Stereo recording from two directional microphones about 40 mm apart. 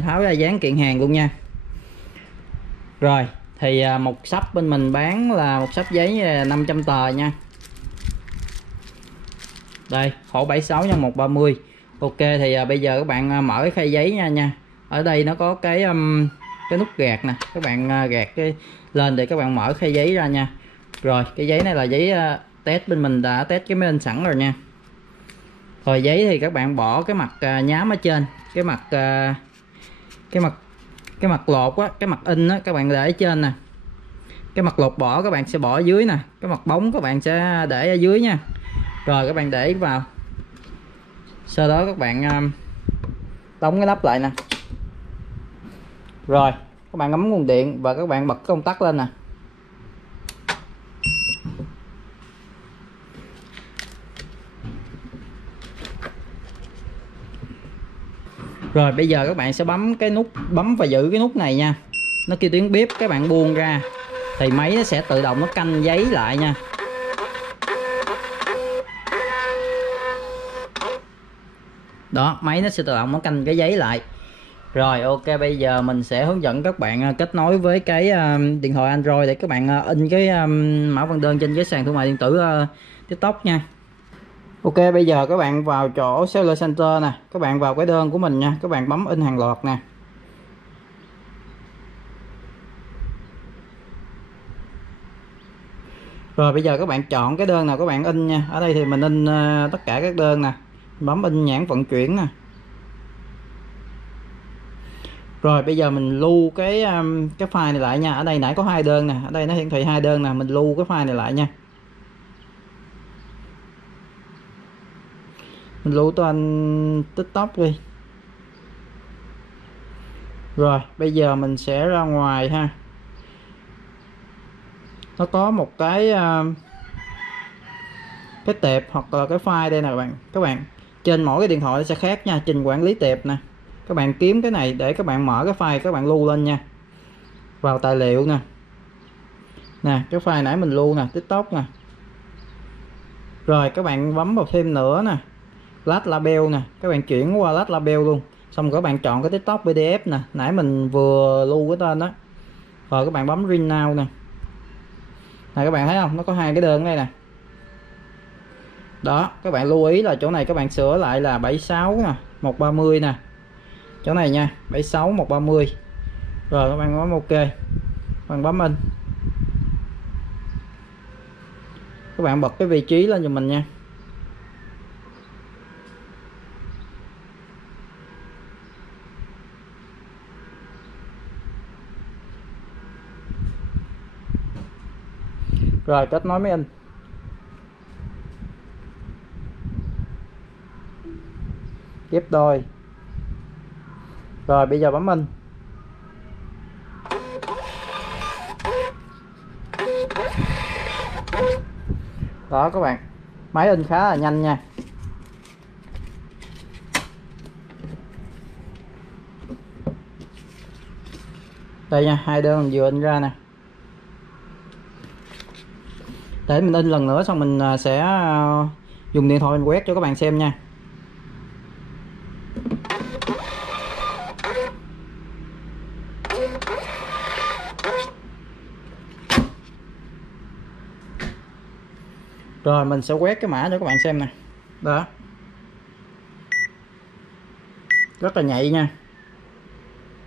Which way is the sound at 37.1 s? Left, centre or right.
Left.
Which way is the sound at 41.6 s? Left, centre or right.
Left.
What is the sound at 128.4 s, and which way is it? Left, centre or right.
Speech, left.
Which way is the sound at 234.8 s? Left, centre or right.
Left.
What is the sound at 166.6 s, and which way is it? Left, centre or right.
Speech, left.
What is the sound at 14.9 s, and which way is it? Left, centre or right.
Speech, left.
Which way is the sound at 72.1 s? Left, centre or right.
Left.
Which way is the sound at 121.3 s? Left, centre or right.
Left.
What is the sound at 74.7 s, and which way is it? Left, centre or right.
Speech, left.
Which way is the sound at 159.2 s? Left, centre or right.
Left.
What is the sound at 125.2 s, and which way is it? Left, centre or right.
Speech, left.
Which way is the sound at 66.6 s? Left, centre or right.
Centre.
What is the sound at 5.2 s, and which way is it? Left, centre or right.
Speech, left.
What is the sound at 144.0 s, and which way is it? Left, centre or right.
Speech, left.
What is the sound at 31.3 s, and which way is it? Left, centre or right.
Speech, left.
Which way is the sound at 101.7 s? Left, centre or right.
Left.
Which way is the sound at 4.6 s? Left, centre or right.
Left.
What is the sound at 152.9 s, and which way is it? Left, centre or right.
Speech, left.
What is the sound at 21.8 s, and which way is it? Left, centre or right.
Speech, left.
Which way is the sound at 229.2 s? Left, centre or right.
Centre.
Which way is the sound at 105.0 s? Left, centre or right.
Left.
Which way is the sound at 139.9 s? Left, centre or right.
Left.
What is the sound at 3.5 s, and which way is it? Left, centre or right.
Speech, left.